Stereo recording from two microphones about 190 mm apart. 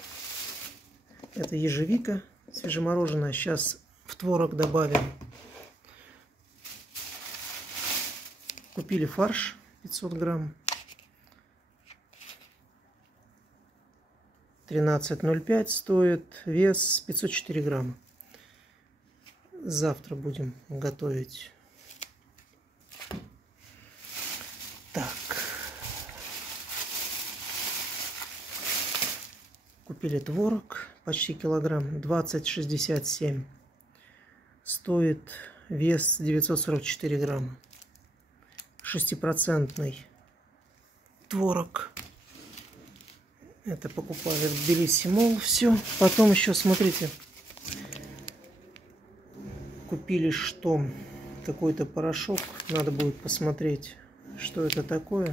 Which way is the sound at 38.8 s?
10° left (ahead or behind).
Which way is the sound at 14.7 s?
Centre (ahead or behind).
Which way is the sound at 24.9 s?
5° right (ahead or behind).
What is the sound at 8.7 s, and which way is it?
Speech, 5° left (ahead or behind).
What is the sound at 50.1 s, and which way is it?
Speech, centre (ahead or behind).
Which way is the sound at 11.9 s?
35° left (ahead or behind).